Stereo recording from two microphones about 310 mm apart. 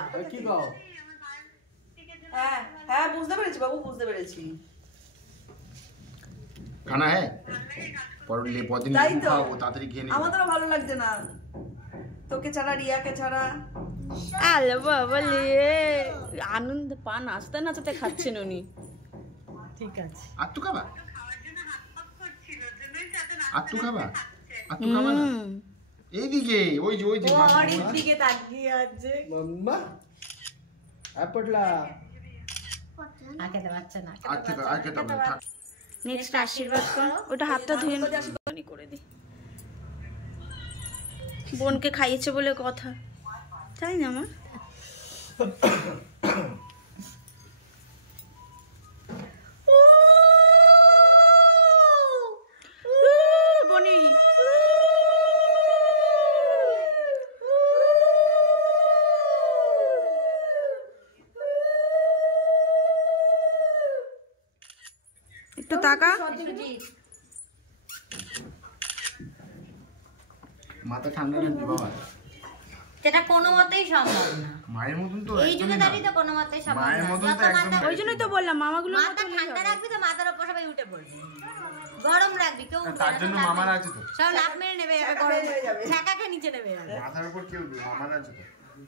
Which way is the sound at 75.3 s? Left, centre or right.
Right.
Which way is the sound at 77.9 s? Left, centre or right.
Centre.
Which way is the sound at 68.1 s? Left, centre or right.
Centre.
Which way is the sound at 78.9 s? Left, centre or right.
Right.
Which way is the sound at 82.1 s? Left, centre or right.
Right.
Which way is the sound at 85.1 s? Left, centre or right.
Right.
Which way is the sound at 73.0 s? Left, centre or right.
Right.